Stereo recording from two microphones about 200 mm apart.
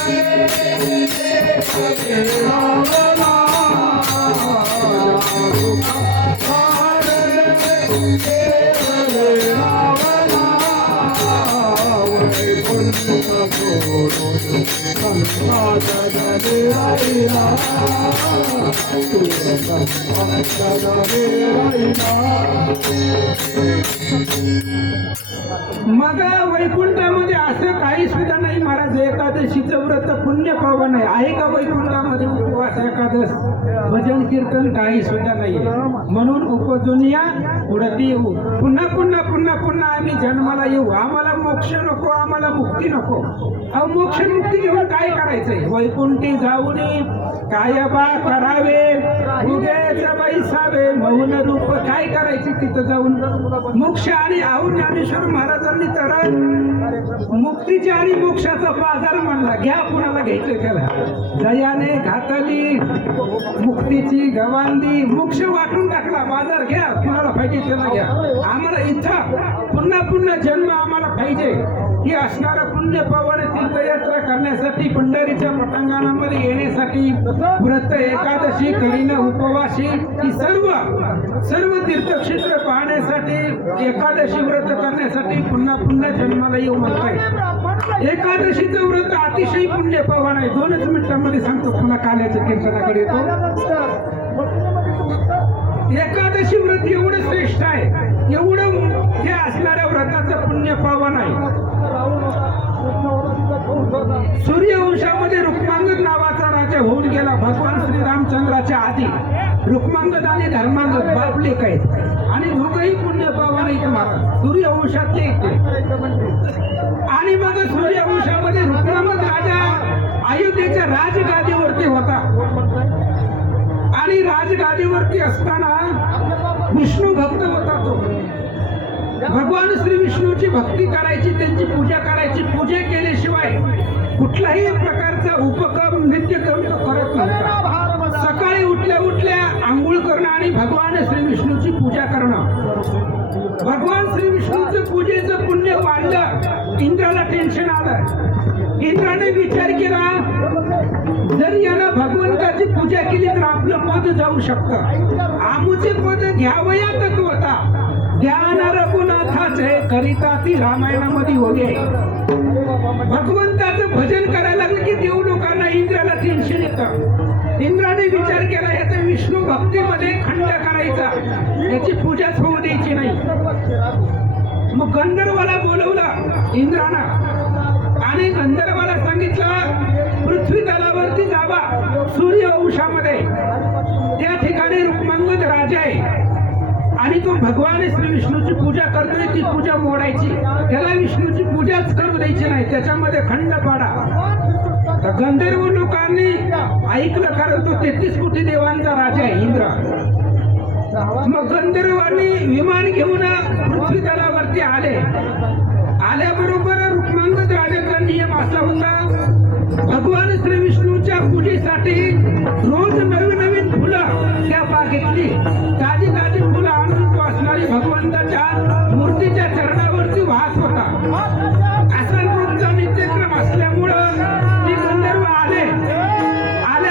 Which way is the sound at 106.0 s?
45° right (ahead or behind).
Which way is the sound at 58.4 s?
40° right (ahead or behind).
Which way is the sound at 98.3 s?
40° right (ahead or behind).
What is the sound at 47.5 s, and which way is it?
A man's voice, 40° right (ahead or behind).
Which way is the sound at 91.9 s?
45° right (ahead or behind).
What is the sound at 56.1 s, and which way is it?
A man's voice, 40° right (ahead or behind).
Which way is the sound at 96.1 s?
45° right (ahead or behind).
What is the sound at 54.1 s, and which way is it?
A man's voice, 40° right (ahead or behind).